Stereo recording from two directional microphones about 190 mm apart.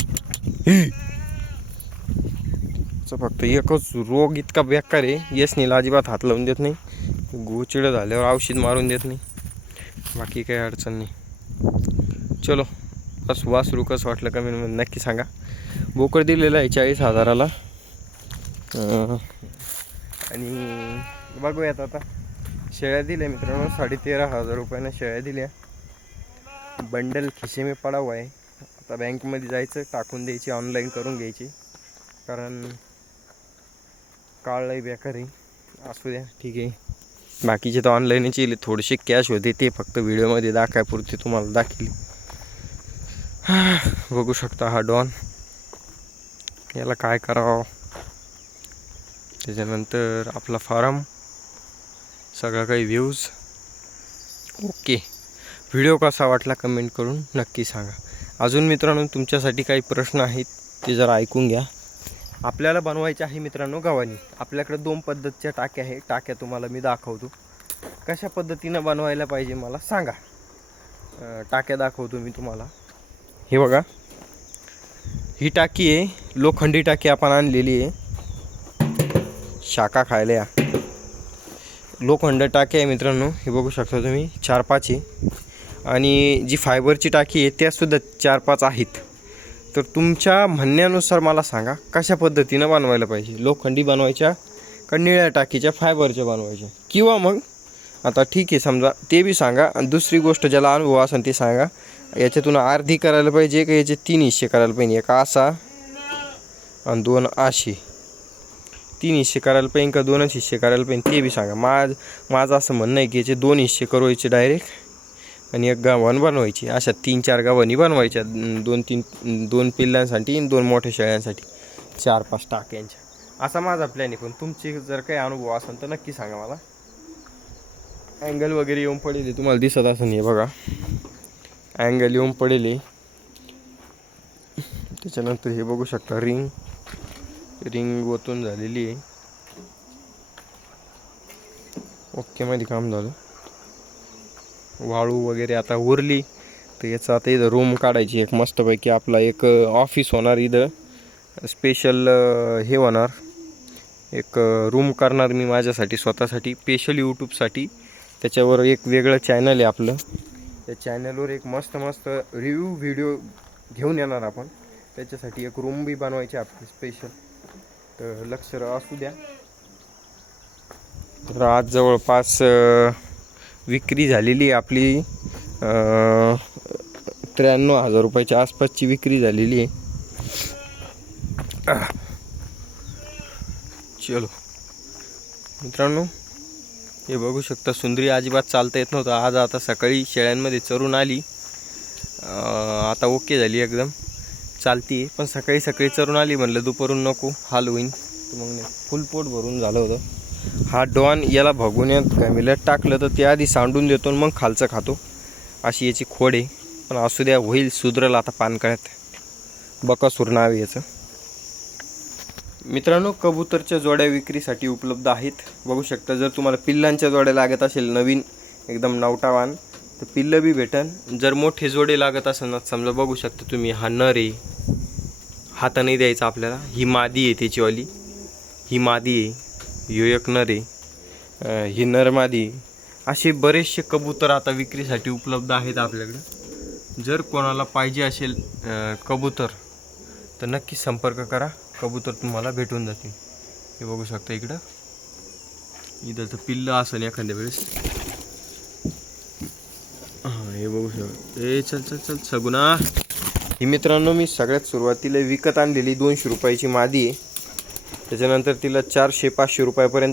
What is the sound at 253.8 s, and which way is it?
Speech, 30° right (ahead or behind).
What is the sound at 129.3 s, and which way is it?
Speech, 65° right (ahead or behind).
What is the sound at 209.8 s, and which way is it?
Speech, 35° right (ahead or behind).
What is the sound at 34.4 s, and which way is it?
Speech, 10° right (ahead or behind).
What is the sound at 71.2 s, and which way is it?
Speech, 10° right (ahead or behind).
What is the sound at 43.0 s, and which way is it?
Speech, 20° right (ahead or behind).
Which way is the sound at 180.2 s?
25° right (ahead or behind).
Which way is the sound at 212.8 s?
Centre (ahead or behind).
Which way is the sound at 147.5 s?
25° right (ahead or behind).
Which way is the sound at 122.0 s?
25° right (ahead or behind).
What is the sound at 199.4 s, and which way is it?
Speech, 40° right (ahead or behind).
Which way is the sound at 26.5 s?
10° right (ahead or behind).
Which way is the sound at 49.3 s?
25° right (ahead or behind).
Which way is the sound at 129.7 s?
50° right (ahead or behind).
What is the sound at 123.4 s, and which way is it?
Speech, 5° right (ahead or behind).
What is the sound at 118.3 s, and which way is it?
Speech, 25° right (ahead or behind).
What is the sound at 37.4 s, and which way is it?
Speech, 10° right (ahead or behind).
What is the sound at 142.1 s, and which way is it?
Speech, 20° right (ahead or behind).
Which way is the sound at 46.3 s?
15° right (ahead or behind).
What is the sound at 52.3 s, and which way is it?
Speech, centre (ahead or behind).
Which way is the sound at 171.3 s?
10° right (ahead or behind).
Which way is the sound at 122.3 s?
40° right (ahead or behind).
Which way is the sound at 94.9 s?
15° right (ahead or behind).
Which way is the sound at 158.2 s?
30° right (ahead or behind).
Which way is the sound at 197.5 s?
20° right (ahead or behind).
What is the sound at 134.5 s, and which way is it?
Speech, 25° right (ahead or behind).